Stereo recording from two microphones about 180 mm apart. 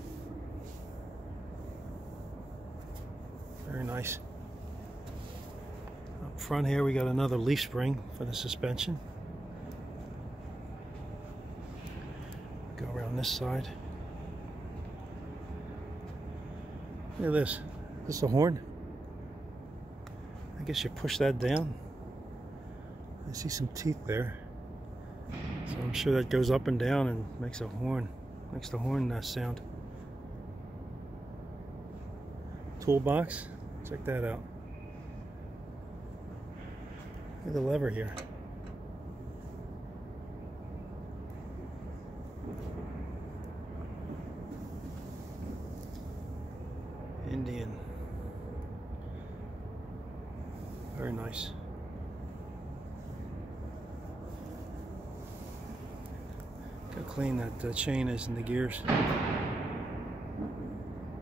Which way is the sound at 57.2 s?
5° right (ahead or behind).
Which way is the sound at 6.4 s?
Centre (ahead or behind).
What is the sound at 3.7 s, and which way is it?
Vehicle, 15° right (ahead or behind).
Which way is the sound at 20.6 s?
Centre (ahead or behind).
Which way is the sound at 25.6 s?
5° right (ahead or behind).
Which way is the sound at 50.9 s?
10° right (ahead or behind).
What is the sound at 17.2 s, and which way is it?
A man's voice, 10° right (ahead or behind).